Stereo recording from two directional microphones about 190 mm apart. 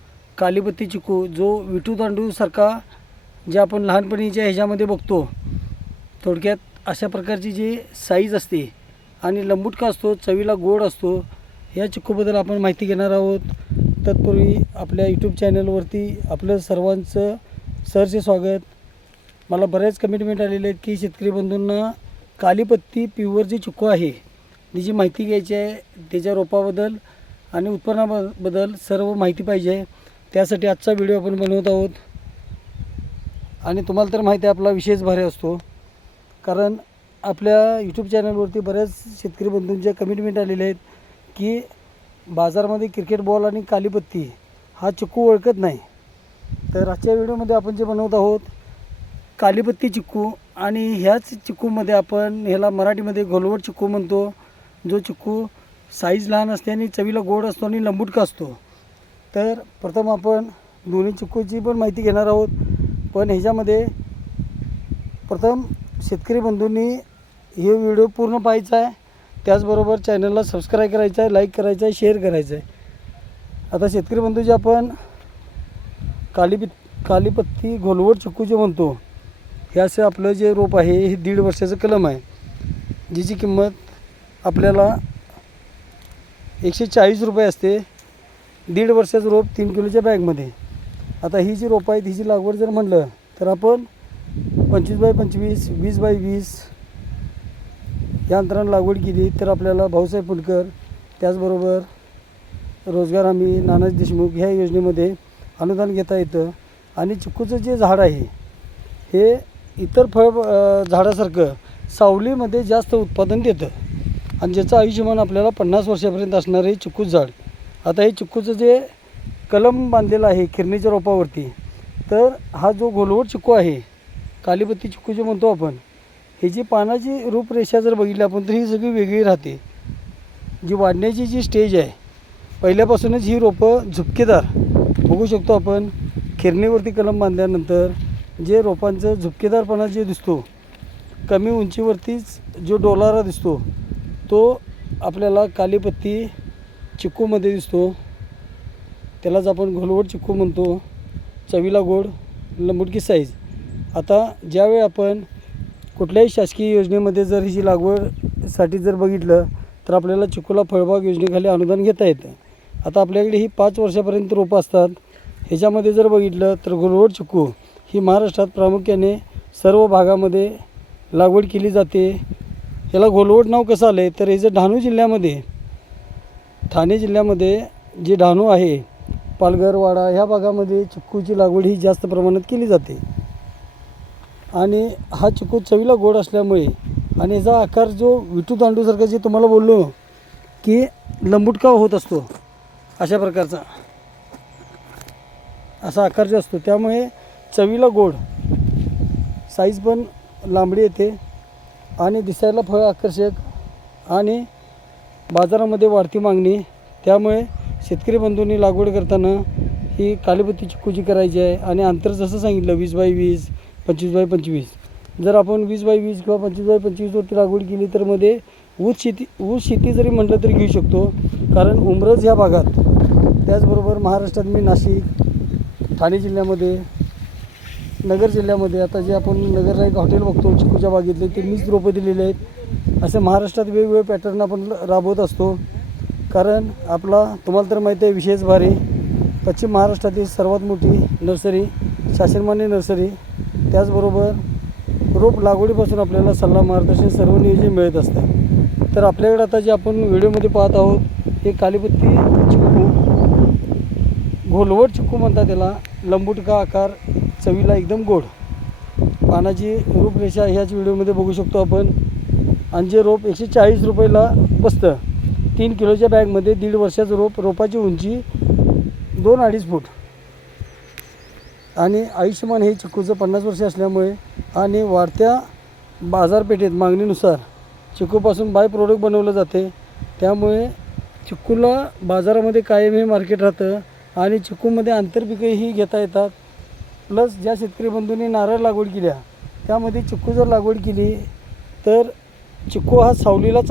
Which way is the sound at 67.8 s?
20° left (ahead or behind).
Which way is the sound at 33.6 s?
5° left (ahead or behind).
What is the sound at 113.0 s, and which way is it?
A man's voice, centre (ahead or behind).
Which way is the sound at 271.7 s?
20° right (ahead or behind).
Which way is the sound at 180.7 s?
20° right (ahead or behind).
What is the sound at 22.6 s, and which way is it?
Speech, 5° right (ahead or behind).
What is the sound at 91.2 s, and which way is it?
Speech, 15° right (ahead or behind).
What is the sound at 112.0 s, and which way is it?
Speech, 10° left (ahead or behind).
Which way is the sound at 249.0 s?
10° right (ahead or behind).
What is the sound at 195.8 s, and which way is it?
Speech, 5° right (ahead or behind).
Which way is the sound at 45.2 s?
10° left (ahead or behind).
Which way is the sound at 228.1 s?
20° right (ahead or behind).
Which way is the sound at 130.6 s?
10° left (ahead or behind).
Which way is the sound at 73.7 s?
10° right (ahead or behind).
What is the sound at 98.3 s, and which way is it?
Speech, 15° right (ahead or behind).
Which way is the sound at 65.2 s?
20° left (ahead or behind).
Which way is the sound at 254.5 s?
Centre (ahead or behind).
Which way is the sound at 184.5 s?
20° right (ahead or behind).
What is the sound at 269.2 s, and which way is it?
Speech, 5° right (ahead or behind).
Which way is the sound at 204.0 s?
10° right (ahead or behind).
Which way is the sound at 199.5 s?
15° right (ahead or behind).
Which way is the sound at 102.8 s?
10° right (ahead or behind).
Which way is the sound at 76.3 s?
5° right (ahead or behind).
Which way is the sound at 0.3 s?
5° left (ahead or behind).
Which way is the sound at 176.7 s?
5° right (ahead or behind).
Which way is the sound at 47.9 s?
15° left (ahead or behind).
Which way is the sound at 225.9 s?
20° right (ahead or behind).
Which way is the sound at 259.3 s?
Centre (ahead or behind).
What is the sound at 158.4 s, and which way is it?
A man's voice, 10° right (ahead or behind).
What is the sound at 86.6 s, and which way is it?
Speech, centre (ahead or behind).